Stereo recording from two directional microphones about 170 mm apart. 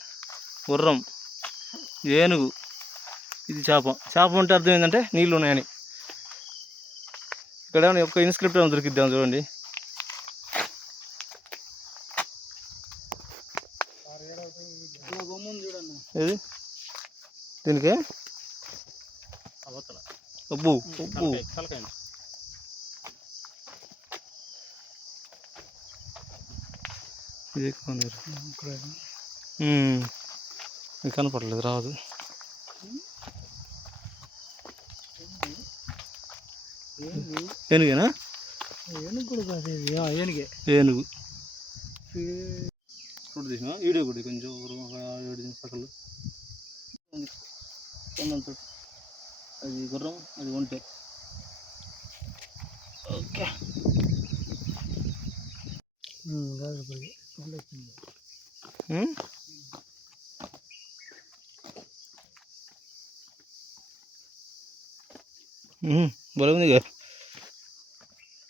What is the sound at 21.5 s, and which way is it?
Speech, 30° left (ahead or behind).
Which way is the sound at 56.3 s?
15° left (ahead or behind).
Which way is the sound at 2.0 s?
Centre (ahead or behind).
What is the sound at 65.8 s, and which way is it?
Speech, 40° right (ahead or behind).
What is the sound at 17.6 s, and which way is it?
Speech, 20° right (ahead or behind).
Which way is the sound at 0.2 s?
15° left (ahead or behind).